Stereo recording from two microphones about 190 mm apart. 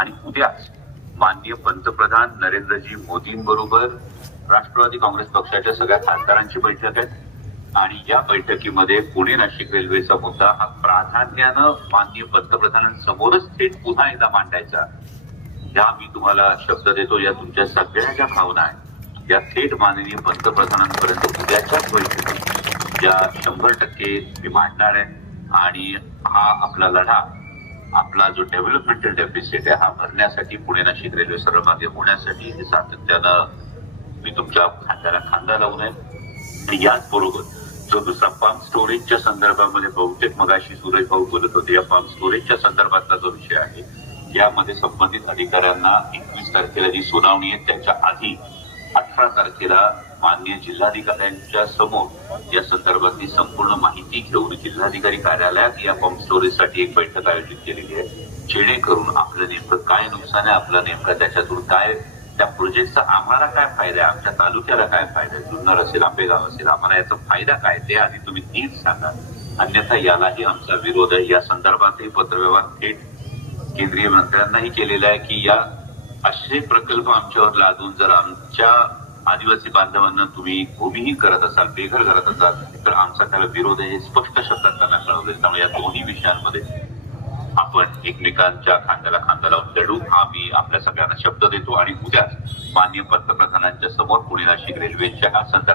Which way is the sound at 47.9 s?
40° left (ahead or behind).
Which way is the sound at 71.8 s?
40° left (ahead or behind).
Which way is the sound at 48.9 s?
35° left (ahead or behind).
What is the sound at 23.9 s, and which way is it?
Speech, 40° left (ahead or behind).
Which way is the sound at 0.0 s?
15° right (ahead or behind).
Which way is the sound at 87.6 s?
40° left (ahead or behind).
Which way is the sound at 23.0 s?
40° left (ahead or behind).